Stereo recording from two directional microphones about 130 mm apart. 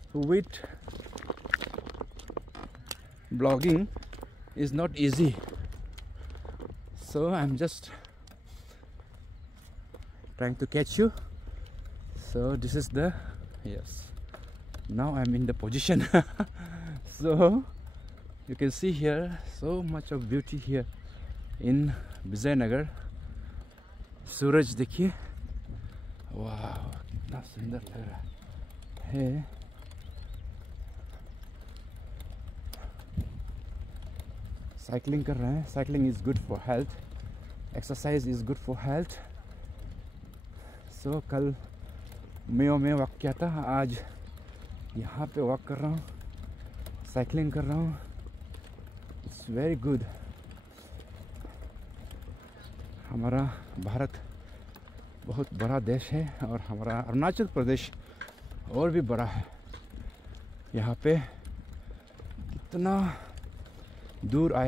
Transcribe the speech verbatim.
So with blogging is not easy, so I'm just trying to catch you. So this is the, yes, now I'm in the position. So you can see here so much of beauty here in Vijayanagar. सूरज देखिए, वाह कितना सुंदर लग रहा है। Cycling कर रहे हैं। Cycling is good for health, exercise is good for health. सो कल मेयो में वॉक किया था, आज यहाँ पे वॉक कर रहा हूँ, साइकिलिंग कर रहा हूँ। It's very good. हमारा भारत बहुत बड़ा देश है और हमारा अरुणाचल प्रदेश और भी बड़ा है। यहाँ पे कितना दूर आया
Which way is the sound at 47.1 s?
15° right (ahead or behind).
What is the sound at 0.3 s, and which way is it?
Speech, 15° right (ahead or behind).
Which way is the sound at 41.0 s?
25° right (ahead or behind).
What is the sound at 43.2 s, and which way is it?
Speech, 15° right (ahead or behind).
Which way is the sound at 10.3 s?
25° right (ahead or behind).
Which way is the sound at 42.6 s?
20° right (ahead or behind).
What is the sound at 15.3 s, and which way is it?
Speech, 10° right (ahead or behind).